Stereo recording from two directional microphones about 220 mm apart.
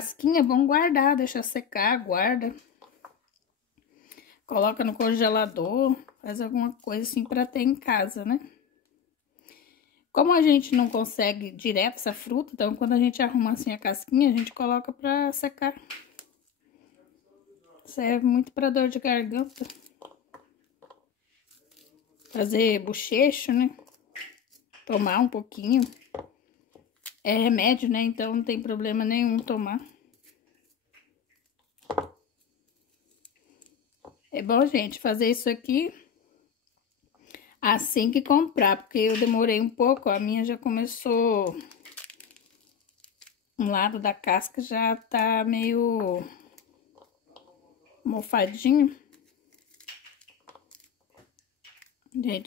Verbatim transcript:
Casquinha é bom guardar, deixa secar, guarda. Coloca no congelador, faz alguma coisa assim pra ter em casa, né? Como a gente não consegue direto essa fruta, então quando a gente arruma assim a casquinha, a gente coloca pra secar. Serve muito pra dor de garganta. Fazer bochecho, né? Tomar um pouquinho. É remédio, né? Então não tem problema nenhum tomar. É bom, gente, fazer isso aqui assim que comprar, porque eu demorei um pouco, a minha já começou, um lado da casca já tá meio mofadinho. Gente,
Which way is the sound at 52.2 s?
45° left (ahead or behind).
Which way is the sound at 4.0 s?
45° left (ahead or behind).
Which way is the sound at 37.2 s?
40° left (ahead or behind).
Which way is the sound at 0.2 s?
40° left (ahead or behind).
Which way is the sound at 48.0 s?
40° left (ahead or behind).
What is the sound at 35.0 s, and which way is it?
Speech, 40° left (ahead or behind).